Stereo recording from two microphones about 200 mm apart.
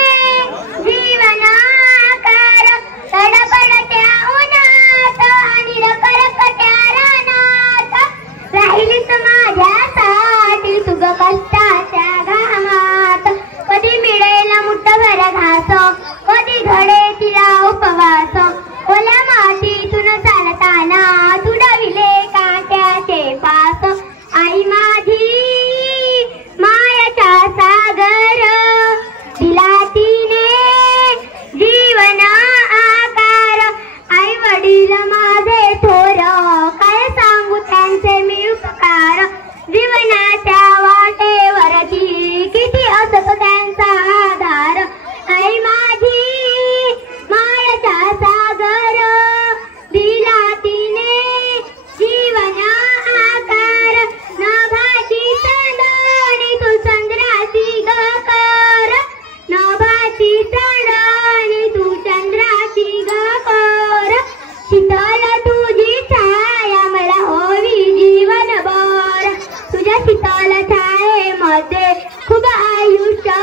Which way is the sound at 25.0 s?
55° right (ahead or behind).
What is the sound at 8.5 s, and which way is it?
Children playing, 15° right (ahead or behind).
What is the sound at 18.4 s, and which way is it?
Child singing, 15° right (ahead or behind).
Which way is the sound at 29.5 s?
20° right (ahead or behind).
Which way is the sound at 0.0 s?
15° right (ahead or behind).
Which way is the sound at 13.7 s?
15° right (ahead or behind).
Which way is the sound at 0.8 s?
15° right (ahead or behind).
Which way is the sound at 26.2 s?
5° right (ahead or behind).